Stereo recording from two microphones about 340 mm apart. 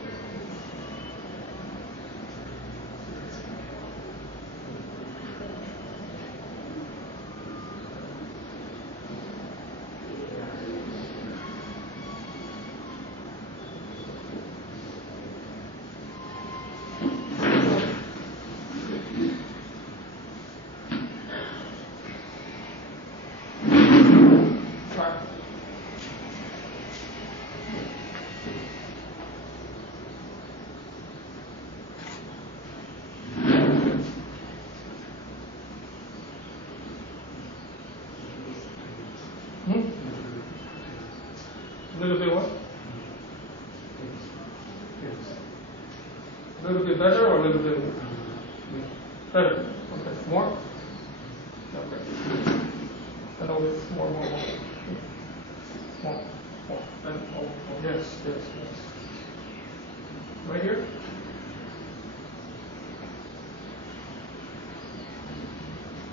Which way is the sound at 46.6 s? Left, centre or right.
Centre.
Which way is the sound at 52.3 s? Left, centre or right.
Centre.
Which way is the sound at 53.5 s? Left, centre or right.
Centre.